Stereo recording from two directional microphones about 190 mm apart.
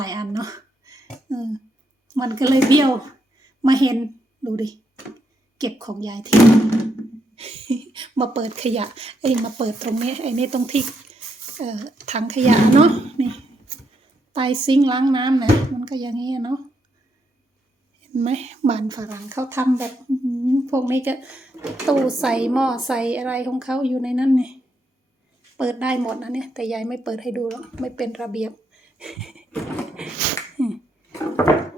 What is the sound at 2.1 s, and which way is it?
Speech, 20° right (ahead or behind).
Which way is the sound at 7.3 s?
30° right (ahead or behind).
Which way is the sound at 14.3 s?
30° right (ahead or behind).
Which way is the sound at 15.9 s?
20° right (ahead or behind).